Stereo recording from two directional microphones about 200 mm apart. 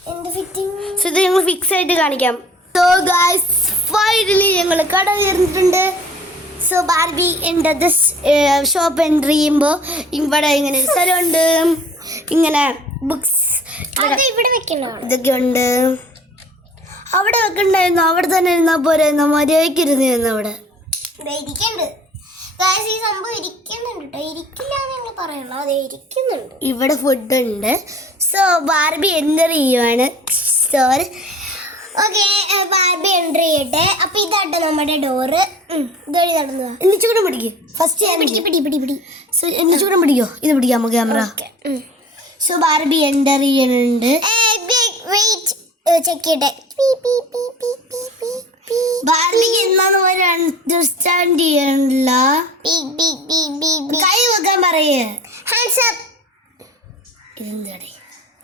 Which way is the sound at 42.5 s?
20° right (ahead or behind).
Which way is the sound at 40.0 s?
5° right (ahead or behind).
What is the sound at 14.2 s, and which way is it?
A child's voice, 45° right (ahead or behind).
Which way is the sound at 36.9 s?
10° right (ahead or behind).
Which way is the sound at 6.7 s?
15° right (ahead or behind).